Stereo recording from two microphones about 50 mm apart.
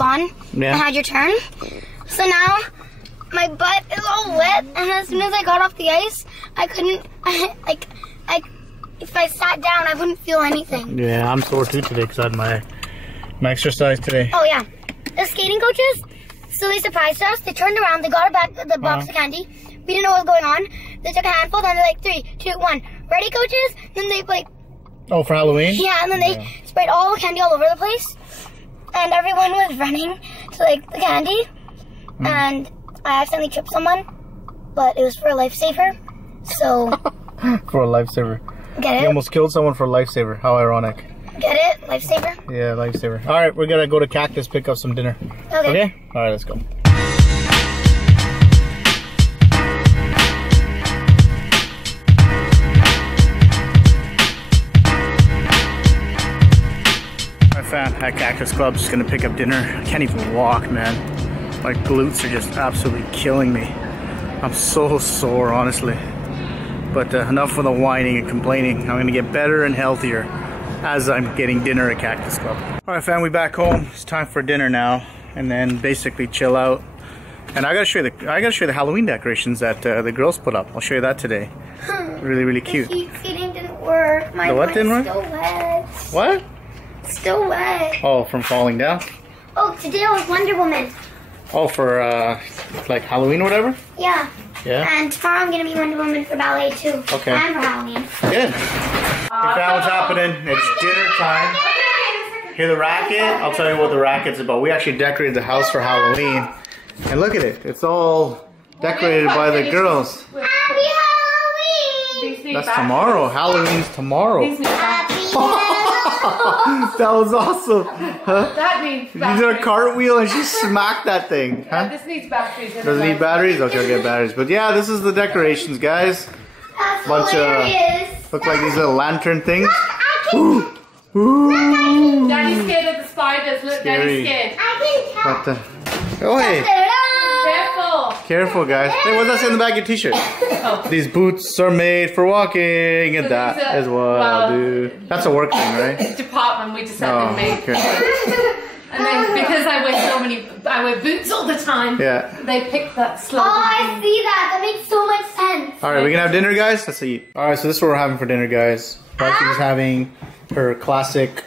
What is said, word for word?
on yeah. and had your turn. So now my butt is all wet, and as soon as I got off the ice, I couldn't, I, like, I, if I sat down, I wouldn't feel anything. Yeah, I'm sore too today because I had my, my exercise today. Oh yeah. The skating coaches, so they surprised us. They turned around, they got it back, the box uh-huh. of candy. We didn't know what was going on. They took a handful, then they're like, three, two, one. Ready, coaches? Then they like... Oh, for Halloween? Yeah, and then they yeah. sprayed all the candy all over the place. And everyone was running to like the candy. Mm. And I accidentally tripped someone. But it was for a lifesaver. So... for a lifesaver. Get it? You almost killed someone for a lifesaver. How ironic. Get it? Lifesaver? Yeah, lifesaver. Alright, we're gonna go to Cactus, pick up some dinner. Okay. Okay? Alright, let's go. I found at Cactus Club, just gonna pick up dinner. I can't even walk, man. My glutes are just absolutely killing me. I'm so sore, honestly. But uh, enough of the whining and complaining. I'm gonna get better and healthier as I'm getting dinner at Cactus Club. Alright, family, back home. It's time for dinner now, and then basically chill out. And I gotta show you the I gotta show you the Halloween decorations that uh, the girls put up. I'll show you that today. Really, really cute. The heat feeding didn't work. My the what didn't work? Still wet. What? Still wet. Oh, from falling down? Oh, today I was Wonder Woman. Oh, for uh, like Halloween or whatever? Yeah. Yeah. And tomorrow I'm gonna be Wonder Woman for ballet too. Okay. And for Halloween. Good. Hey, fam, what's happening? It's dinner time. Hear the racket? I'll tell you what the racket's about. We actually decorated the house for Halloween. And look at it. It's all decorated by the girls. Happy Halloween! That's tomorrow. Halloween's tomorrow. That was awesome. Huh? That means batteries. You did a cartwheel and she smacked that thing. Huh? Yeah, this needs batteries. Does it need batteries? Okay, I'll get batteries. But yeah, this is the decorations, guys. That's bunch hilarious. Of look like these little lantern things. Ooh. Ooh. Daddy's scared of the spiders. Look, Daddy's scared. I can tell. But, uh, oh hey. Careful. Careful, guys. Hey, what's that say in the back of your t-shirt? Oh. These boots are made for walking, and so that a, is what well, I'll do. That's a work thing, right? Department, we just have oh, them made. Okay. And then because I wear so many, I wear boots all the time. Yeah. They picked that slogan. Oh, I see that. That makes so much sense. All right, we gonna have dinner, guys. Let's eat. All right, so this is what we're having for dinner, guys. Barbie's ah. having her classic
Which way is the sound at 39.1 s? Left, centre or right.
Centre.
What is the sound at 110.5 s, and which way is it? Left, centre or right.
Child singing, centre.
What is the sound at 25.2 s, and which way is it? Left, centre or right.
Speech, centre.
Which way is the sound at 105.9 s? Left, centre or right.
Centre.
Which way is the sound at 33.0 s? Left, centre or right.
Centre.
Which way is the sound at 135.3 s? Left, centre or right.
Centre.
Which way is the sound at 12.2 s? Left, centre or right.
Centre.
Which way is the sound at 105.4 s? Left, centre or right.
Centre.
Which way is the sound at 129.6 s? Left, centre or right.
Centre.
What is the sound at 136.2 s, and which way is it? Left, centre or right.
Speech, centre.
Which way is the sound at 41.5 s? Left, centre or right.
Centre.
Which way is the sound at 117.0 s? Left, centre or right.
Centre.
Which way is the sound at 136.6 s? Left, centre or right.
Centre.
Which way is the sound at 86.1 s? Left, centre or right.
Centre.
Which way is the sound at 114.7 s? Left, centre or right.
Centre.